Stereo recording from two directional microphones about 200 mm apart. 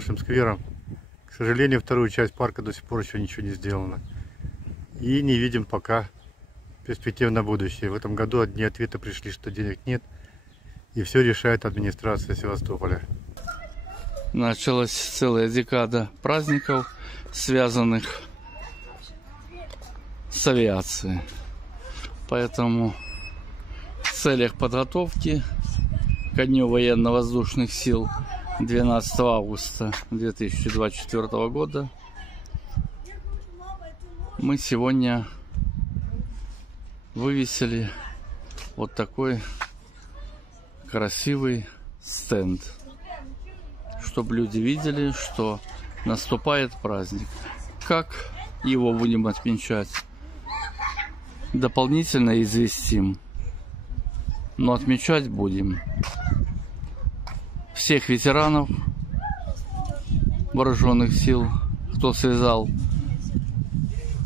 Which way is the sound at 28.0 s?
35° left (ahead or behind).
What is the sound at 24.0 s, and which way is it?
Speech, centre (ahead or behind).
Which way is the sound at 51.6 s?
5° left (ahead or behind).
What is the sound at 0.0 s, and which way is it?
Speech, centre (ahead or behind).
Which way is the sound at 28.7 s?
Centre (ahead or behind).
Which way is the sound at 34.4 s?
Centre (ahead or behind).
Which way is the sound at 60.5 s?
5° left (ahead or behind).